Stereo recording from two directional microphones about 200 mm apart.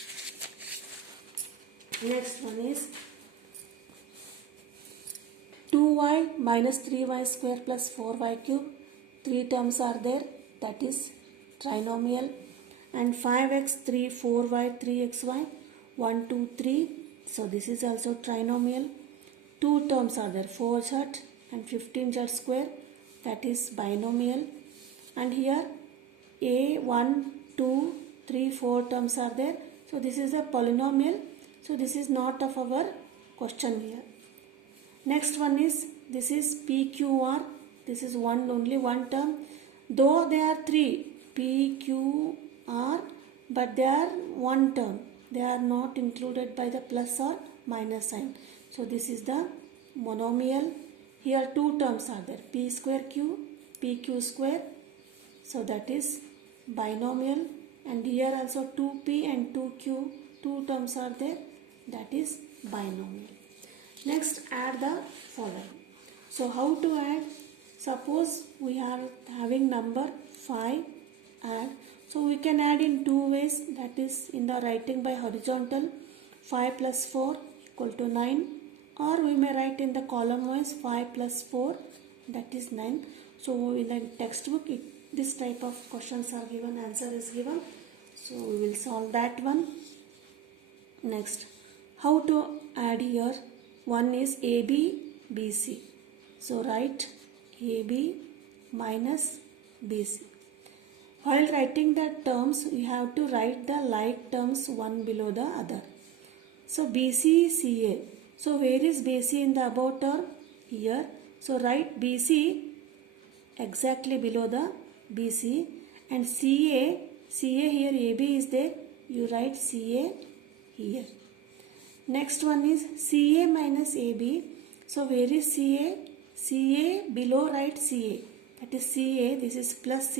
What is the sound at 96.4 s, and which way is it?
A woman's voice, 35° right (ahead or behind).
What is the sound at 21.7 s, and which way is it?
A woman's voice, 35° right (ahead or behind).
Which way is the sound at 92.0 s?
35° right (ahead or behind).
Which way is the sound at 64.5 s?
40° right (ahead or behind).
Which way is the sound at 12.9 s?
40° right (ahead or behind).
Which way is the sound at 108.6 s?
35° right (ahead or behind).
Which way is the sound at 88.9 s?
35° right (ahead or behind).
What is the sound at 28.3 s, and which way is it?
A woman's voice, 35° right (ahead or behind).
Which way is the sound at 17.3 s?
35° right (ahead or behind).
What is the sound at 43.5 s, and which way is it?
Speech, 35° right (ahead or behind).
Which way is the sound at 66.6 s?
35° right (ahead or behind).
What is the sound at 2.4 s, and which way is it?
Speech, 35° right (ahead or behind).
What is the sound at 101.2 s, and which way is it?
A woman's voice, 35° right (ahead or behind).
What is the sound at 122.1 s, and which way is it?
Speech, 35° right (ahead or behind).